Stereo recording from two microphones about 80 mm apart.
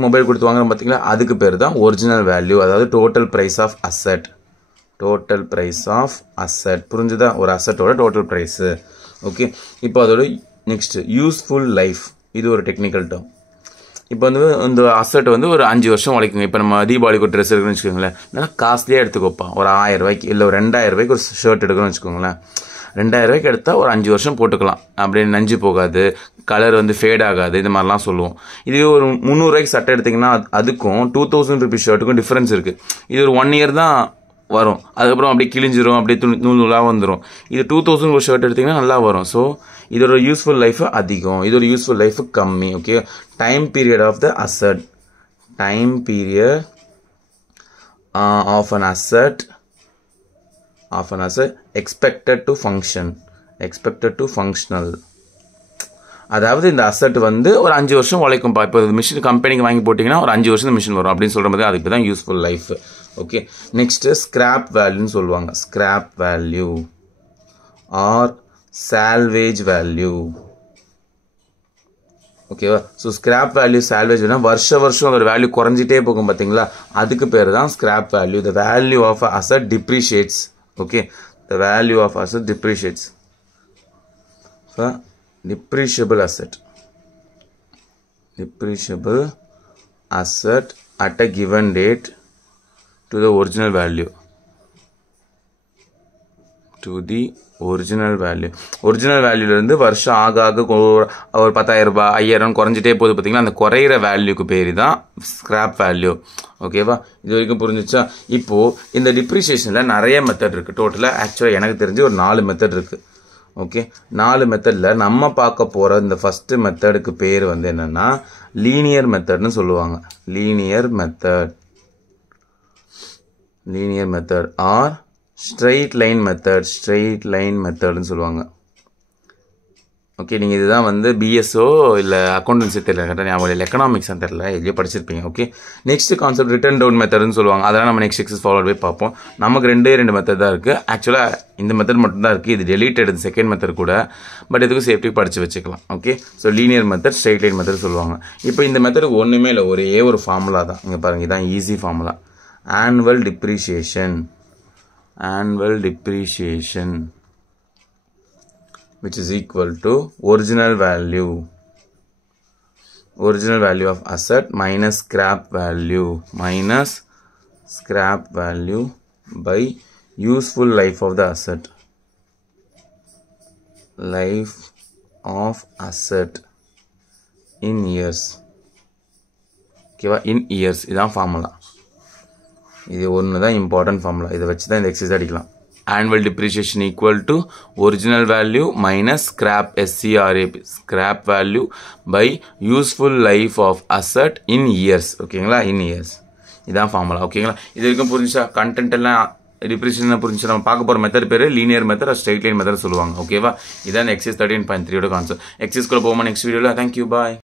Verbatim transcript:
Mobile கொடுத்து வாங்குறோம் பார்த்தீங்களா, அதுக்கு பேர் தான் ஒரிஜினல் வேல்யூ, அதாவது total price of asset. Total price of asset புரிஞ்சுதா, ஒரு அசெட்டோட டோட்டல் ப்ரைஸு. ஓகே, இப்போ அதோட நெக்ஸ்ட் யூஸ்ஃபுல் லைஃப், இது ஒரு டெக்னிக்கல் டேர்ம். இப்போ வந்து இந்த அசெட் வந்து ஒரு அஞ்சு வருஷம் உழைக்குங்க. இப்போ நம்ம தீபாவளிக்கு ஒரு ட்ரெஸ் எடுக்கணும்னு வச்சுக்கோங்களேன், நல்லா காஸ்ட்லியாக எடுத்துக்கோப்பான். ஒரு ஆயிரம் ரூபாய்க்கு இல்லை ஒரு ரெண்டாயிரம் ரூபாய்க்கு ஒரு ஷர்ட் எடுக்கணும்னு வச்சுக்கோங்களேன். ரெண்டாயிரம் ரூபாய்க்கு எடுத்தால் ஒரு அஞ்சு வருஷம் போட்டுக்கலாம், அப்படியே நஞ்சு போகாது, கலர் வந்து ஃபேட் ஆகாது, இந்த மாதிரிலாம் சொல்லுவோம். இதுவே ஒரு முந்நூறுரூவாய்க்கு சட்டை எடுத்திங்கன்னா அதுக்கும் டூ தௌசண்ட் ருபீஸ் ஷர்ட்டுக்கும் டிஃப்ரென்ஸ் இருக்குது. இது ஒரு ஒன் இயர் தான் வரும், அதுக்கப்புறம் அப்படியே கிழிஞ்சிரும், அப்படியே துணி நூல் நூலாக வந்துடும். இது டூ தௌசண்ட் ஒரு ஷர்ட் எடுத்திங்கன்னா நல்லா வரும். ஸோ இதோட யூஸ்ஃபுல் லைஃபு அதிகம், இதோட யூஸ்ஃபுல் லைஃபு கம்மி. Okay, time period of the asset, time period of an asset of an asset expected to function, expected to functional. அதாவது இந்த அசெட் வந்து ஒரு அஞ்சு வருஷம் உழைக்கும்பா. இப்போ மிஷின் கம்பெனிக்கு வாங்கி போட்டிங்கன்னா ஒரு அஞ்சு வருஷம் மிஷின் வரும் அப்படின்னு சொல்கிற மாதிரி அதுக்கு தான் useful life. Okay, next scrap வேல்யூன்னு சொல்லுவாங்க. Scrap value or salvage value. ஓகேவா, so scrap value salvage value வருஷ வருஷம் அதோட வேல்யூ குறைஞ்சிட்டே போகும் பார்த்தீங்களா, அதுக்கு பேர் தான் scrap value. The value of asset depreciates. Okay, the value of asset depreciates. depreciable asset, depreciable asset at a given date to the original value, to the original value. original value இருந்து வருஷம் ஆக ஆக ஒரு பத்தாயிரம் ரூபாய் ஐயாயிரம் குறைஞ்சிட்டே போகுது பார்த்தீங்கன்னா, அந்த குறையிற வேல்யூக்கு பேர் தான் ஸ்கிராப் வேல்யூ. ஓகேவா, இது வரைக்கும் புரிஞ்சிச்சா? இப்போது இந்த டிப்ரிசியேஷனில் நிறைய மெத்தட் இருக்குது. டோட்டலாக ஆக்சுவலாக எனக்கு தெரிஞ்சு ஒரு நாலு மெத்தட் இருக்குது. ஓகே, நாலு மெத்தடில் நம்ம பார்க்க போகிற இந்த ஃபஸ்ட்டு மெத்தடுக்கு பேர் வந்து என்னென்னா லீனியர் மெத்தட்னு சொல்லுவாங்க. Linear method, linear method R straight line method, straight line மெத்தட்னு சொல்லுவாங்க. ஓகே, நீங்கள் இதுதான் வந்து பிஎஸ்ஓ இல்லை அக்கௌண்டன்சி தெரியல, கரெக்டாக ஞாபகம் இல்லை, எக்கனாமிக்ஸ் தெரியல, இதுலேயே படிச்சிருப்பீங்க. Okay, next concept return down மெத்தட்னு சொல்லுவாங்க. அதெல்லாம் நம்ம நெக்ஸ்ட் எக்ஸஸ் ஃபாலோ போய் பார்ப்போம். நமக்கு ரெண்டே ரெண்டு மெத்தட் தான் இருக்குது. ஆக்சுவலாக இந்த மெத்தட் மட்டும்தான் இருக்குது, இது டெலீட்டட் செகண்ட் மெத்தட் கூட, பட் இதுக்கு சேஃப்டி படித்து வச்சுக்கலாம். Okay, so linear method, straight line method சொல்லுவாங்க. இப்போ இந்த மெத்தடுக்கு ஒன்றுமே இல்லை, ஒரே ஒரு ஃபார்முலா தான். இங்கே பாருங்கள், இதுதான் easy formula. Annual depreciation, annual depreciation which is equal to original value, original value of asset minus scrap value, minus scrap value by useful life of the asset, life of asset in years. Okay, in years இதான் formula. இது ஒன்று தான் important formula. இதை வச்சு தான் இந்த exercise அடிக்கலாம். Annual depreciation equal to original value minus scrap எஸ்சிஆர்ஏபி, scrap value by useful life of asset in years. ஓகேங்களா, இன் இயர்ஸ் இதான் ஃபார்முலா. ஓகேங்களா, இது வரைக்கும் புரிஞ்சுச்சா? கண்டென்ட் எல்லாம் டிப்ரிசியேஷன் புரிஞ்சு நம்ம பார்க்க போகிற மெத்தட் பேர் linear method, straight line method சொல்லுவாங்க. ஓகேவா, இதான் எக்ஸசைஸ் தேர்ட்டின் பாயிண்ட் த்ரீயோட கான்செப்ட். எக்ஸசைஸ்குள்ளே போவோமா நெக்ஸ்ட் வீடியோவில். தேங்க்யூ, பாய்.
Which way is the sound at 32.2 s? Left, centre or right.
Centre.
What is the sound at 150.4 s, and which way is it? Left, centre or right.
Speech, left.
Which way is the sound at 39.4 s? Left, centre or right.
Left.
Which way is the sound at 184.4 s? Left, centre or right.
Left.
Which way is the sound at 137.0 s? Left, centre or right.
Centre.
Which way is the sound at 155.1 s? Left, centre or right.
Left.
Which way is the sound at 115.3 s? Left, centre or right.
Left.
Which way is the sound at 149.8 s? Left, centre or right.
Left.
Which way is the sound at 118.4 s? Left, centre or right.
Left.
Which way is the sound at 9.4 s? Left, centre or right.
Left.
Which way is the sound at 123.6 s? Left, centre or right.
Left.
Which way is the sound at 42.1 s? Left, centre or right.
Left.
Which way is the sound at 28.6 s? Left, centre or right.
Left.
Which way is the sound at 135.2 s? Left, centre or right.
Centre.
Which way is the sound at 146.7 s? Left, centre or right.
Left.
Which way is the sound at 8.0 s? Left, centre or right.
Left.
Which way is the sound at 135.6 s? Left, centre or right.
Left.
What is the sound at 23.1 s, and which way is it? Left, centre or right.
Speech, left.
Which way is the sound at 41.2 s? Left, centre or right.
Left.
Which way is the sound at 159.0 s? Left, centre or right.
Left.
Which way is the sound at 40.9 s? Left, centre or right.
Left.